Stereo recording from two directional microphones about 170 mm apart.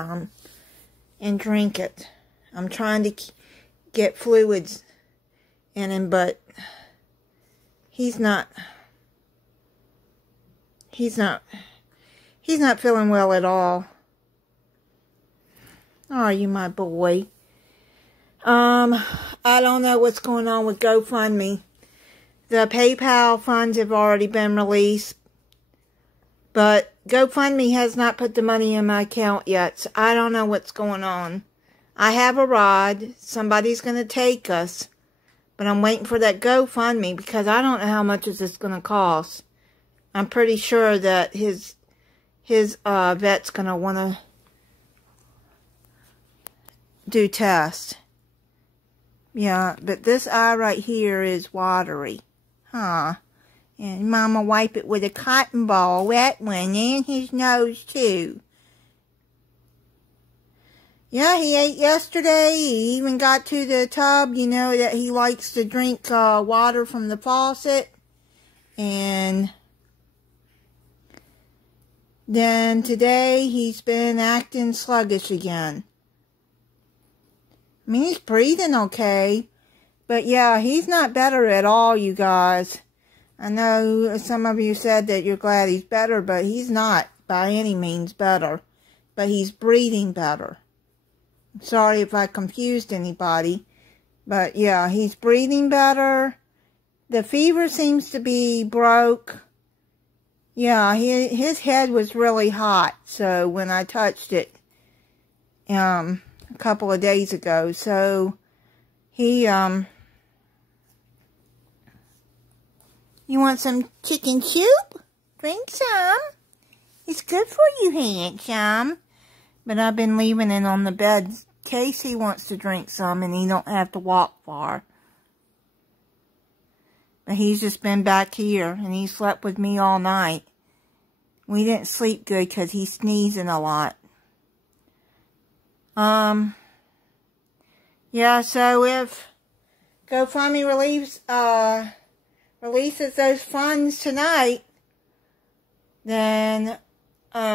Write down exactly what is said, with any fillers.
um, and drink it. I'm trying to get fluids in him, but he's not, he's not, he's not feeling well at all. Oh, you my boy. Um, I don't know what's going on with GoFundMe. The PayPal funds have already been released, but GoFundMe has not put the money in my account yet, so I don't know what's going on. I have a rod. Somebody's going to take us, but I'm waiting for that GoFundMe because I don't know how much is this going to cost. I'm pretty sure that his his uh, vet's going to want to do tests. Yeah, but this eye right here is watery. Huh. And Mama wipe it with a cotton ball, wet one, and his nose too. Yeah, he ate yesterday. He even got to the tub, you know, that he likes to drink uh, water from the faucet. And then today he's been acting sluggish again. I mean, he's breathing okay. But yeah, he's not better at all, you guys. I know some of you said that you're glad he's better, but he's not by any means better. But he's breathing better. Sorry if I confused anybody. But yeah, he's breathing better. The fever seems to be broke. Yeah, he, his head was really hot. So when I touched it um, a couple of days ago. So he... um. You want some chicken soup? Drink some. It's good for you, handsome. But I've been leaving it on the bed in case he wants to drink some and he don't have to walk far. But he's just been back here and he slept with me all night. We didn't sleep good because he's sneezing a lot. Um. Yeah, so if GoFundMe relieves, uh... releases those funds tonight, then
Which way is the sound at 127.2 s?
10° right (ahead or behind).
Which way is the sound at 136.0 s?
15° right (ahead or behind).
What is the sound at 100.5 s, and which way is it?
Speech, 10° left (ahead or behind).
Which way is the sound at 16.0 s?
5° right (ahead or behind).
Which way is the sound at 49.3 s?
10° left (ahead or behind).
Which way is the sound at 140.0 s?
15° left (ahead or behind).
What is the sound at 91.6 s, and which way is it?
Speech, 25° left (ahead or behind).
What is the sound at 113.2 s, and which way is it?
Speech, 15° right (ahead or behind).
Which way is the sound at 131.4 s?
15° right (ahead or behind).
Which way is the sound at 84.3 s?
15° left (ahead or behind).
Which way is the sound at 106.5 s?
15° left (ahead or behind).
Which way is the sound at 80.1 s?
15° left (ahead or behind).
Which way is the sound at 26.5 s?
Centre (ahead or behind).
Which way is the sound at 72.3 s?
25° left (ahead or behind).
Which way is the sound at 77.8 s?
25° left (ahead or behind).